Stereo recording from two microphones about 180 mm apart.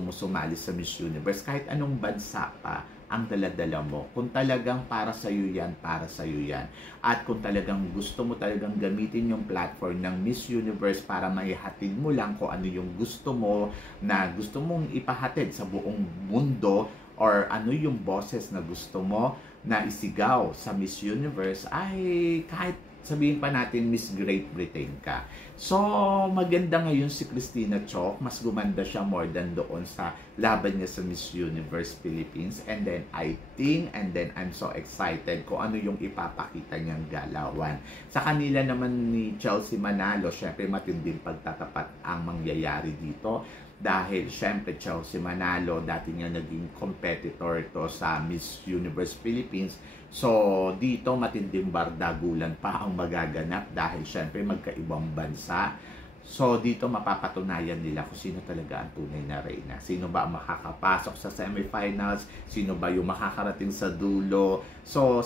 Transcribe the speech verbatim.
mo sumali sa Miss Universe, kahit anong bansa pa ang daladala mo. Kung talagang para sa'yo yan, para sa'yo yan. At kung talagang gusto mo talagang gamitin yung platform ng Miss Universe para maihatid mo lang kung ano yung gusto mo, na gusto mong ipahatid sa buong mundo, or ano yung boses na gusto mo na isigaw sa Miss Universe, ay kahit sabihin pa natin Miss Great Britain ka. So, maganda ngayon si Christina Chok. Mas gumanda siya more than doon sa laban niya sa Miss Universe Philippines. And then, I think, and then I'm so excited kung ano yung ipapakita niyang galawan. Sa kanila naman ni Chelsea Manalo, syempre matinding pagtatapat ang mangyayari dito. Dahil syempre Chelsea Manalo, dati niya naging competitor to sa Miss Universe Philippines. So dito matinding bardagulan pa ang magaganap dahil syempre magkaibang bansa. So dito mapapatunayan nila kung sino talaga ang tunay na reyna. Sino ba ang makakapasok sa semifinals? Sino ba yung makakarating sa dulo? So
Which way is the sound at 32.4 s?
10° left (ahead or behind).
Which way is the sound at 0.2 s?
10° left (ahead or behind).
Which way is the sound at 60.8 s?
10° left (ahead or behind).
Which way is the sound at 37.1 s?
5° left (ahead or behind).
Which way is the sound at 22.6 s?
10° left (ahead or behind).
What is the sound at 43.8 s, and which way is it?
Speech, 5° left (ahead or behind).